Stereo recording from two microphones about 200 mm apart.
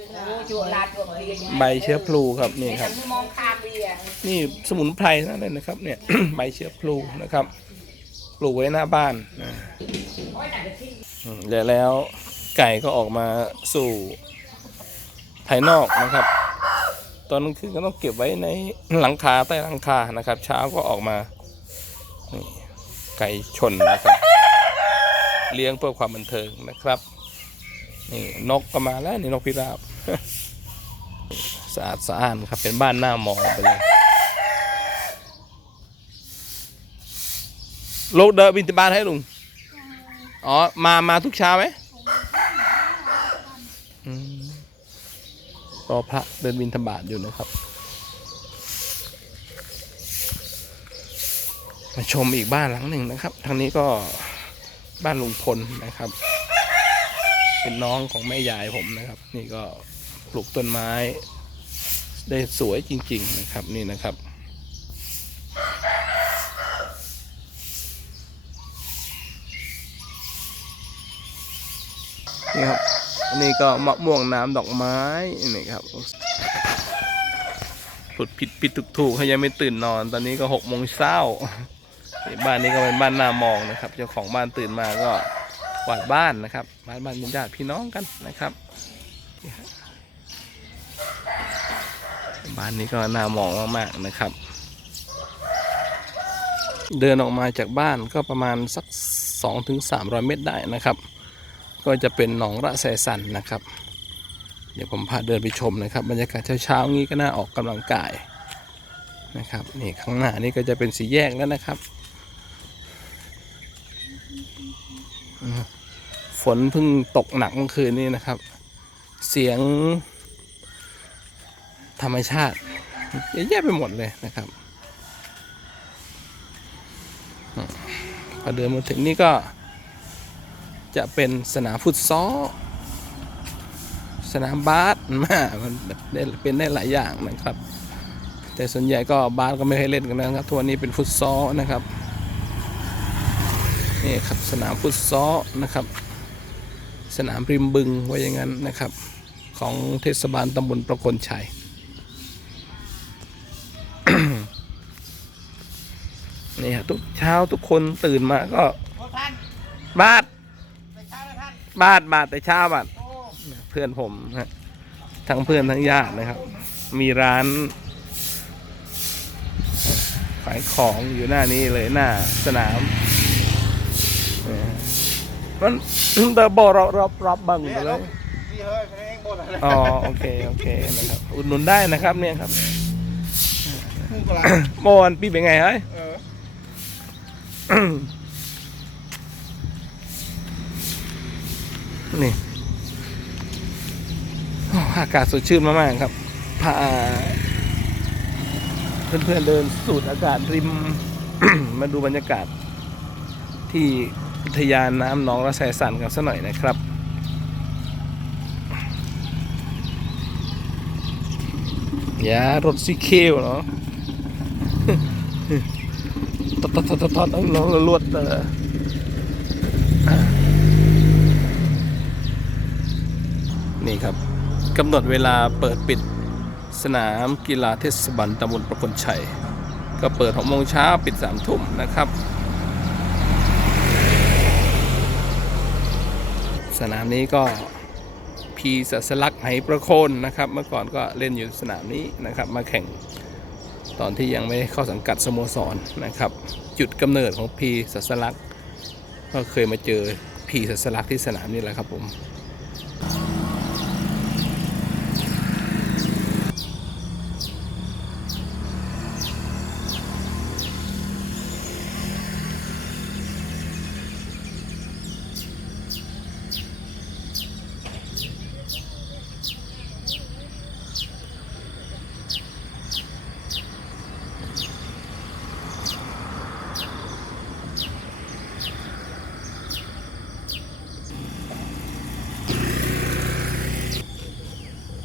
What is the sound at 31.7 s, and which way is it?
Speech, centre (ahead or behind).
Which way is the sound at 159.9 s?
10° right (ahead or behind).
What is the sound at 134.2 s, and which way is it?
Speech, centre (ahead or behind).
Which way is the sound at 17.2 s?
5° left (ahead or behind).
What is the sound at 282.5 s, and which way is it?
Vehicle, 45° right (ahead or behind).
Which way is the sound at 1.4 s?
Centre (ahead or behind).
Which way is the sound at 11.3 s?
Centre (ahead or behind).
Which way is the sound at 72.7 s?
Centre (ahead or behind).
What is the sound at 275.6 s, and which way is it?
Vehicle, 15° left (ahead or behind).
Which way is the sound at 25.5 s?
Centre (ahead or behind).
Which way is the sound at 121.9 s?
5° right (ahead or behind).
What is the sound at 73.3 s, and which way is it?
Speech, 15° right (ahead or behind).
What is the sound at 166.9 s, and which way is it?
Speech, 10° right (ahead or behind).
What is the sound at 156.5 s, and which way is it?
Speech, 5° right (ahead or behind).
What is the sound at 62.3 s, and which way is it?
Speech, centre (ahead or behind).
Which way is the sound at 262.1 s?
50° left (ahead or behind).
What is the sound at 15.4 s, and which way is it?
Speech, centre (ahead or behind).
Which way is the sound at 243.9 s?
5° left (ahead or behind).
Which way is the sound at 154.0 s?
5° right (ahead or behind).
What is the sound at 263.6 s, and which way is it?
Vehicle, 50° left (ahead or behind).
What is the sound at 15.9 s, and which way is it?
Chicken, 10° right (ahead or behind).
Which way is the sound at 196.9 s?
15° right (ahead or behind).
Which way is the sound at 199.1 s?
15° right (ahead or behind).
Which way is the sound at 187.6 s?
15° right (ahead or behind).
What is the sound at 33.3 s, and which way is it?
Chicken, 50° left (ahead or behind).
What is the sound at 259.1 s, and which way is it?
Music, 15° left (ahead or behind).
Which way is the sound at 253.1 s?
20° left (ahead or behind).